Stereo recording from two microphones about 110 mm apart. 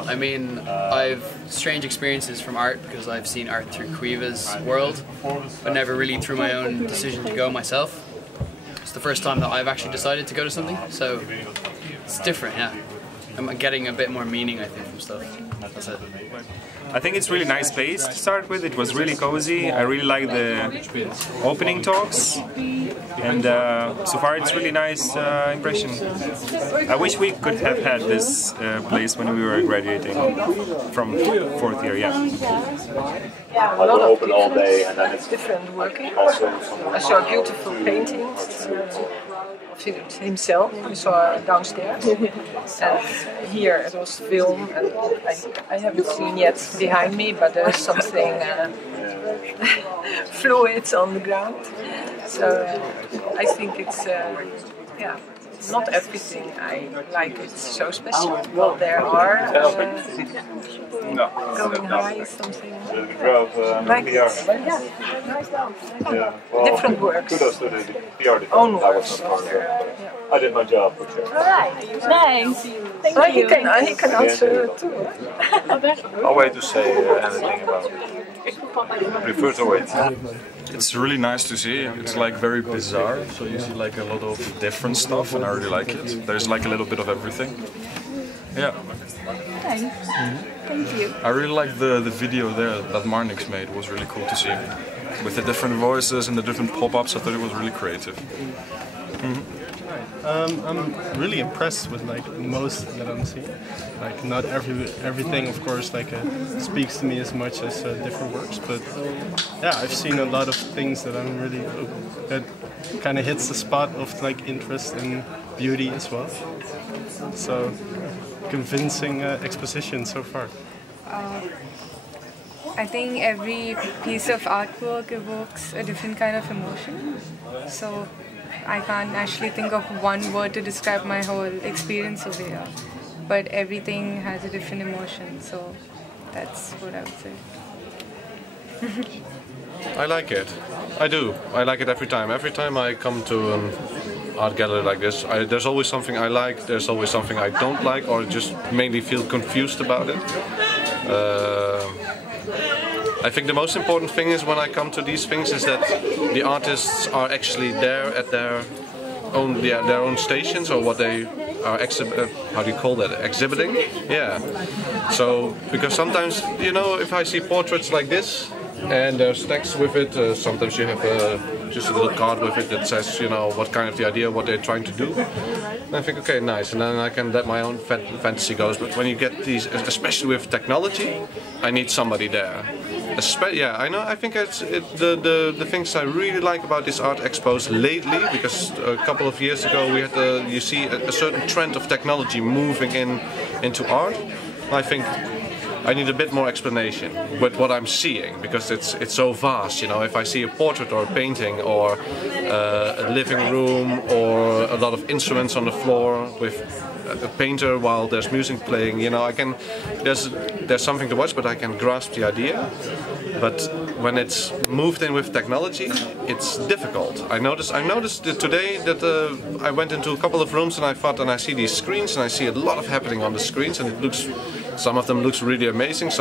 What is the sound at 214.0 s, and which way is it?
Speech, centre (ahead or behind).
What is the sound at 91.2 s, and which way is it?
Speech, 5° right (ahead or behind).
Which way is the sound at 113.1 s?
Centre (ahead or behind).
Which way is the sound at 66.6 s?
5° left (ahead or behind).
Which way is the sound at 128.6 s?
5° left (ahead or behind).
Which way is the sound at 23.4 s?
5° right (ahead or behind).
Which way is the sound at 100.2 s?
5° right (ahead or behind).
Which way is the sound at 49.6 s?
5° left (ahead or behind).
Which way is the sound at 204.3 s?
Centre (ahead or behind).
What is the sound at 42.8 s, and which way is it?
A man's voice, 5° left (ahead or behind).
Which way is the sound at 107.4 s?
Centre (ahead or behind).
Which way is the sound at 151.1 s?
Centre (ahead or behind).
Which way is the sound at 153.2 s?
Centre (ahead or behind).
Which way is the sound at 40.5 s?
5° left (ahead or behind).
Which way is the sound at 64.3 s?
5° left (ahead or behind).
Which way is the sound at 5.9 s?
5° right (ahead or behind).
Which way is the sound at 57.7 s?
5° left (ahead or behind).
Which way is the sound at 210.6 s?
Centre (ahead or behind).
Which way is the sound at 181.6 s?
Centre (ahead or behind).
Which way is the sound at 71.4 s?
35° right (ahead or behind).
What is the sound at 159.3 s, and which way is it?
Speech, 5° left (ahead or behind).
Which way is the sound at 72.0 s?
55° right (ahead or behind).